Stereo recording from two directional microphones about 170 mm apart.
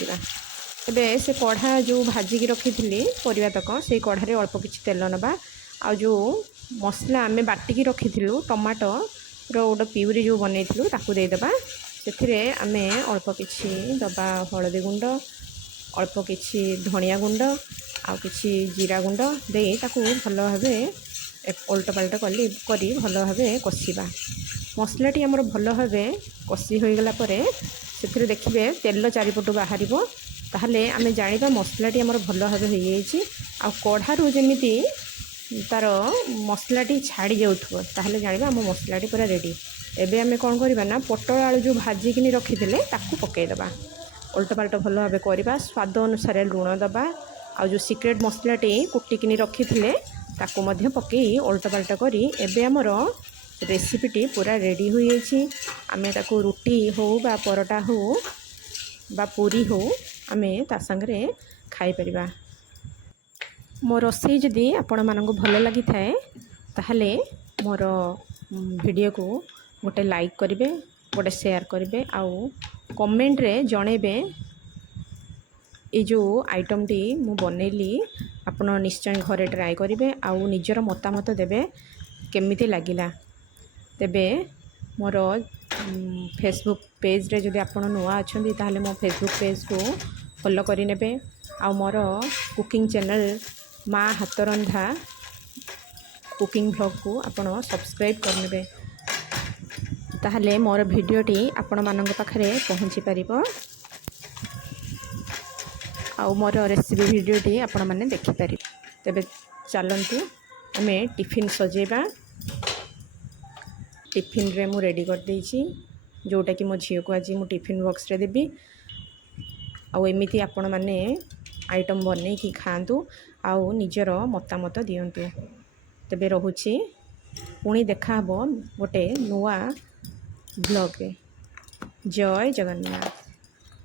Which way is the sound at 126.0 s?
45° right (ahead or behind).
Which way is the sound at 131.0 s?
50° right (ahead or behind).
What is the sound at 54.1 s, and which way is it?
Speech, 50° right (ahead or behind).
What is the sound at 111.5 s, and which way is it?
Speech, 45° right (ahead or behind).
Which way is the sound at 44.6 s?
45° right (ahead or behind).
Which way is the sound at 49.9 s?
50° right (ahead or behind).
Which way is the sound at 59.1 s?
45° right (ahead or behind).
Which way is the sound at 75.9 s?
50° right (ahead or behind).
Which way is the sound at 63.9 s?
65° right (ahead or behind).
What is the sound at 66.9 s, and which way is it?
Speech, 50° right (ahead or behind).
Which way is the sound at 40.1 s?
40° right (ahead or behind).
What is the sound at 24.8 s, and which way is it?
Speech, 50° right (ahead or behind).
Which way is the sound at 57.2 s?
50° right (ahead or behind).